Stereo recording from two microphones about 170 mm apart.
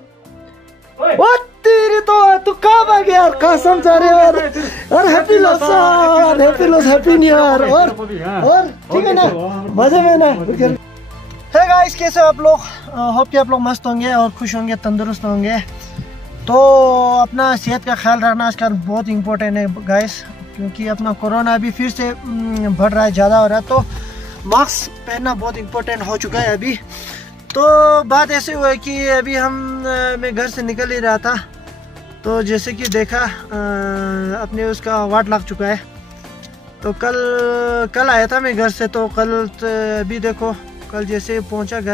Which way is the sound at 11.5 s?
5° right (ahead or behind).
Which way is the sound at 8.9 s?
45° left (ahead or behind).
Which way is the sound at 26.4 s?
10° left (ahead or behind).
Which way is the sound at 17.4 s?
Centre (ahead or behind).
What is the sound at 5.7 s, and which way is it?
A woman's voice, 25° left (ahead or behind).